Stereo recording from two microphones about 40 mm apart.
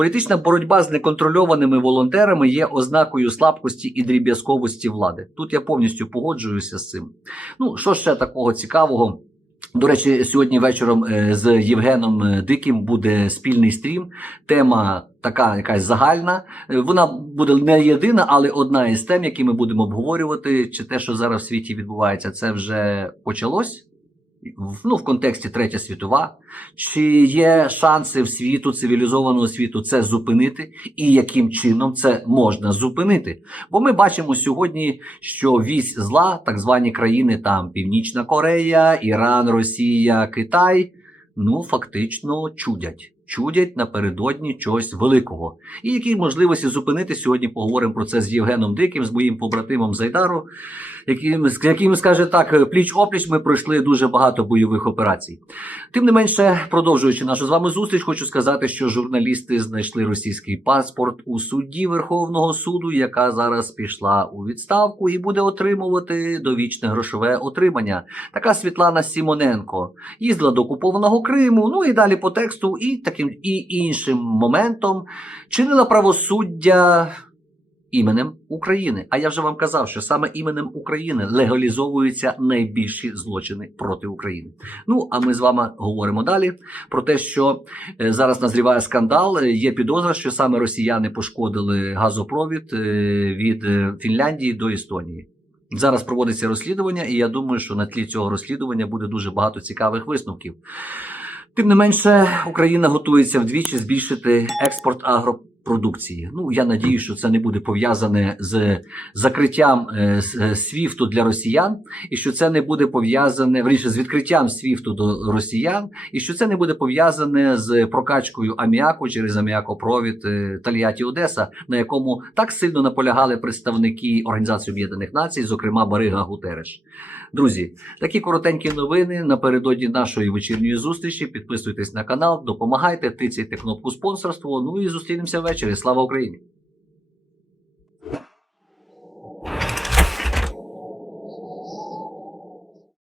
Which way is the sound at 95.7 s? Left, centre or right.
Right.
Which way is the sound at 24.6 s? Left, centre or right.
Right.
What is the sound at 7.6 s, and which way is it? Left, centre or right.
Speech, right.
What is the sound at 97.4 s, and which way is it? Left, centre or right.
Speech, right.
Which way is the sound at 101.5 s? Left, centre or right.
Right.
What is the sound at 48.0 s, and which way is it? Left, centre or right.
Speech, right.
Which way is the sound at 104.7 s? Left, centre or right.
Right.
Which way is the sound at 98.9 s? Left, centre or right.
Right.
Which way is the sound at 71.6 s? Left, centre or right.
Right.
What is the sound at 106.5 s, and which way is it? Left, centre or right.
Speech, right.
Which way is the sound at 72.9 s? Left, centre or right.
Right.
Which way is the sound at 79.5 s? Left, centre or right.
Right.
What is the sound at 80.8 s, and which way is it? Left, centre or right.
Speech, right.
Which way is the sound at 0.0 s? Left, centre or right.
Right.